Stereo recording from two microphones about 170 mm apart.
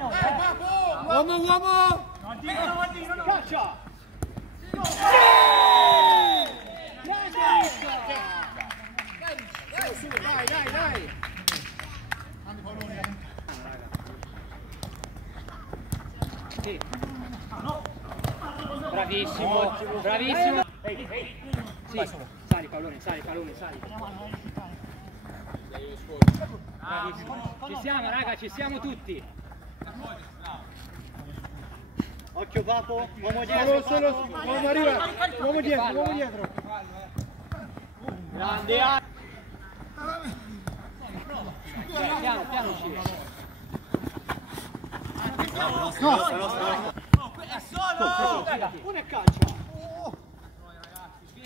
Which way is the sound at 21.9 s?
70° right (ahead or behind).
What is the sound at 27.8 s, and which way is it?
A man's voice, 60° right (ahead or behind).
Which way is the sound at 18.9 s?
50° right (ahead or behind).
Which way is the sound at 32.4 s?
55° right (ahead or behind).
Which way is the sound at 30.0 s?
25° right (ahead or behind).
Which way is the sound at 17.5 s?
5° left (ahead or behind).